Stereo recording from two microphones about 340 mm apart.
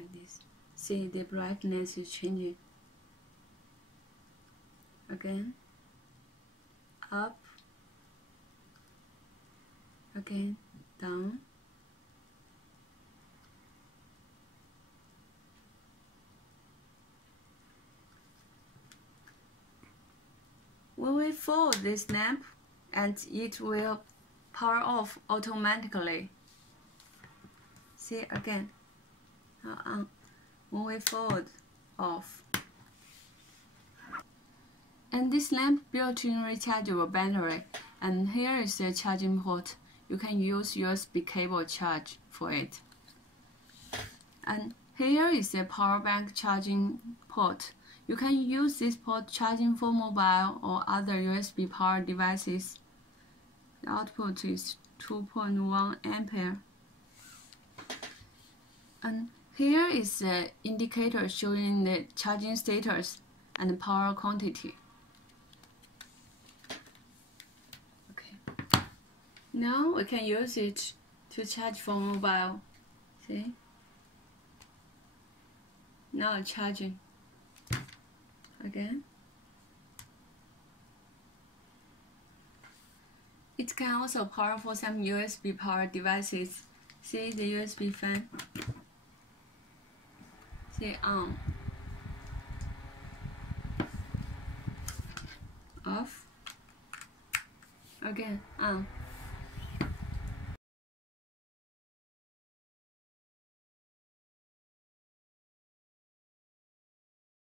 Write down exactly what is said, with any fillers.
like this. See, the brightness is changing. Again, up, again, down, when we fold this lamp, and it will power off automatically. See again, now on, when we fold off. And this lamp built-in rechargeable battery, and here is the charging port. You can use U S B cable charge for it. And here is the power bank charging port. You can use this port charging for mobile or other U S B power devices. The output is two point one ampere. And here is the indicator showing the charging status and power quantity. Okay. Now we can use it to charge for mobile. See? Now charging. Again. It can also power for some U S B power devices. See the U S B fan. See on. Off. Again on.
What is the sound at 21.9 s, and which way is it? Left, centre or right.
Speech, left.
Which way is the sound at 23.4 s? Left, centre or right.
Centre.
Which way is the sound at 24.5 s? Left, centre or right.
Centre.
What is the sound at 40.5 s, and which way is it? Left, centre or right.
Speech, centre.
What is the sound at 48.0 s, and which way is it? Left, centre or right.
Speech, centre.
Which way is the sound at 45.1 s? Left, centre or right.
Centre.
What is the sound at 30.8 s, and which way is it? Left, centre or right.
Speech, centre.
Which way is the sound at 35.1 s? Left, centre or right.
Centre.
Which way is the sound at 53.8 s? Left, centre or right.
Centre.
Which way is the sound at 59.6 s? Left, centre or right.
Centre.